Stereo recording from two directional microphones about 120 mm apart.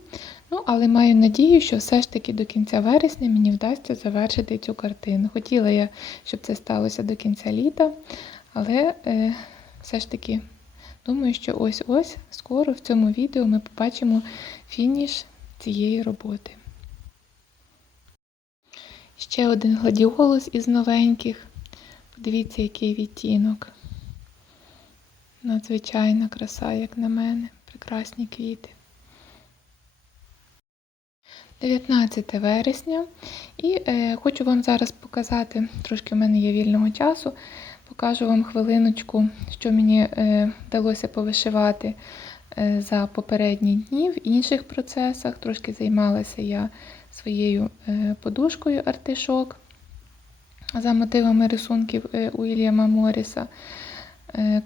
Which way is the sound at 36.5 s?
25° left (ahead or behind).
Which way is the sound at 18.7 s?
35° left (ahead or behind).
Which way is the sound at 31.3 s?
40° left (ahead or behind).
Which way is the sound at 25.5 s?
30° left (ahead or behind).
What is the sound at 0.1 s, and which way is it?
A woman's voice, 30° left (ahead or behind).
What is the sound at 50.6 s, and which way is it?
Speech, 20° left (ahead or behind).